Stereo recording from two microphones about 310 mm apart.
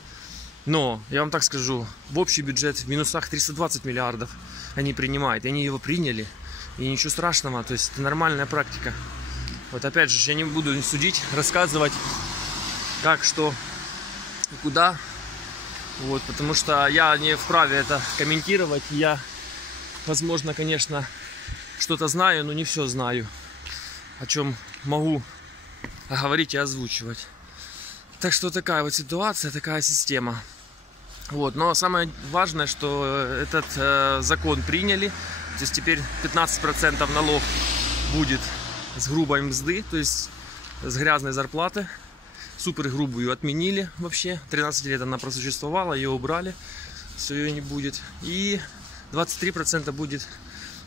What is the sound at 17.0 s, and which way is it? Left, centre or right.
Speech, centre.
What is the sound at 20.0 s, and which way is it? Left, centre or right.
Speech, centre.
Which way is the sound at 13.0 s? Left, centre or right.
Centre.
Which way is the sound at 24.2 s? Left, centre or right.
Centre.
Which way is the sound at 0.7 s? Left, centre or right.
Centre.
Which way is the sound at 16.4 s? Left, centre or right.
Centre.